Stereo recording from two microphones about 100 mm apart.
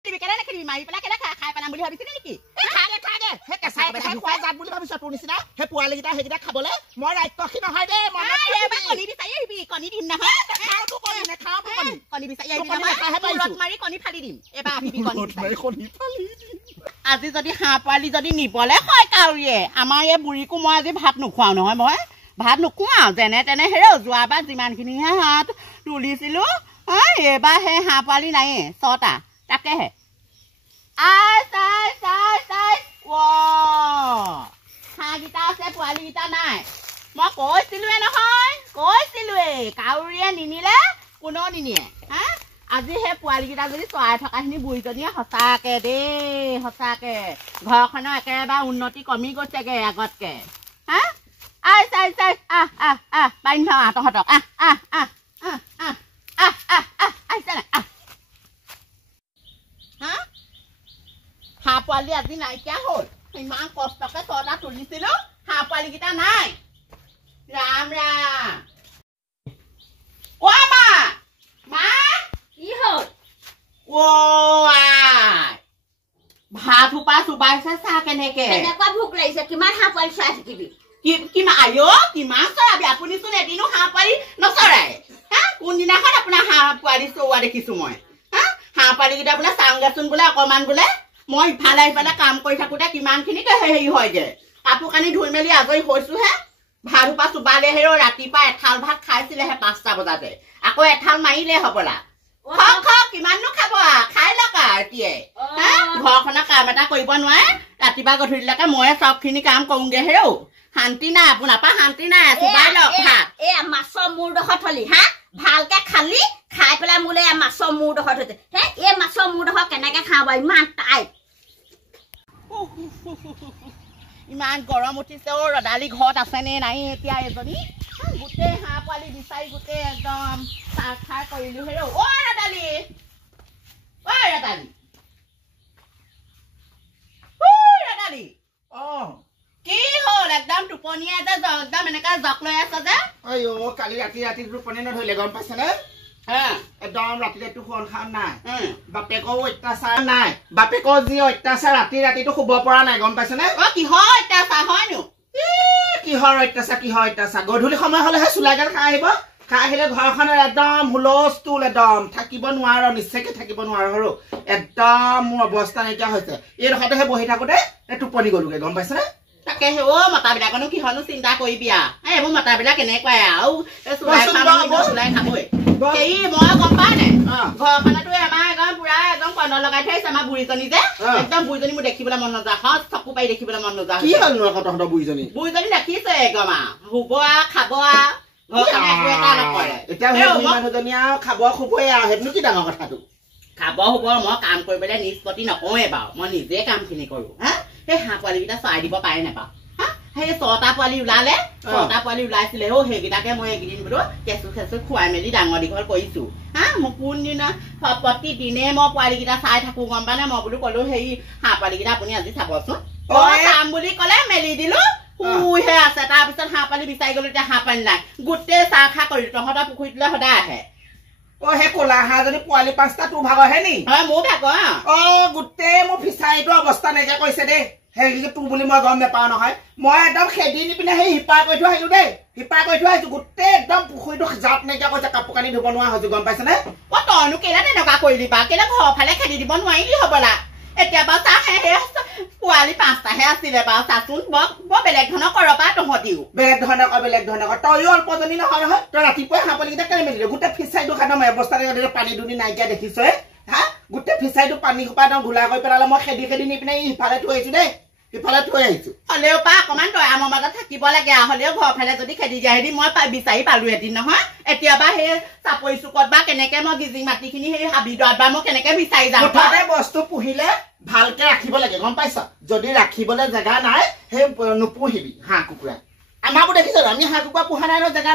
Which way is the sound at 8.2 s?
Centre (ahead or behind).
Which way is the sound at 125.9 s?
15° right (ahead or behind).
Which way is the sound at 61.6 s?
15° right (ahead or behind).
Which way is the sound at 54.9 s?
10° right (ahead or behind).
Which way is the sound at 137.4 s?
5° right (ahead or behind).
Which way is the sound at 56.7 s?
15° right (ahead or behind).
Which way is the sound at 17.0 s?
10° right (ahead or behind).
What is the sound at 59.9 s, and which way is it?
Bird, 5° right (ahead or behind).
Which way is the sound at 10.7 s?
65° right (ahead or behind).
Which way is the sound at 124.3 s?
5° right (ahead or behind).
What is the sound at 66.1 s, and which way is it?
Speech, 5° left (ahead or behind).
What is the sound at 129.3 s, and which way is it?
Speech, centre (ahead or behind).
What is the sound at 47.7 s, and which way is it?
Speech, 15° right (ahead or behind).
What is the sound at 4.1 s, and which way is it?
Speech, 25° right (ahead or behind).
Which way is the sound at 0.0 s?
Centre (ahead or behind).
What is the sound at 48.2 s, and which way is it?
A child's voice, centre (ahead or behind).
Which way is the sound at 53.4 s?
20° right (ahead or behind).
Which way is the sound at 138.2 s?
20° right (ahead or behind).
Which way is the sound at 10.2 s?
80° right.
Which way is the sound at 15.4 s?
60° right (ahead or behind).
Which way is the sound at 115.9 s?
20° right (ahead or behind).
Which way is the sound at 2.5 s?
50° right (ahead or behind).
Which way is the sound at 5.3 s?
60° right (ahead or behind).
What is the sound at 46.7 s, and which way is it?
Speech, 25° right (ahead or behind).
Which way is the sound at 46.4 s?
20° right (ahead or behind).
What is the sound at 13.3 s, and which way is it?
Speech, 5° left (ahead or behind).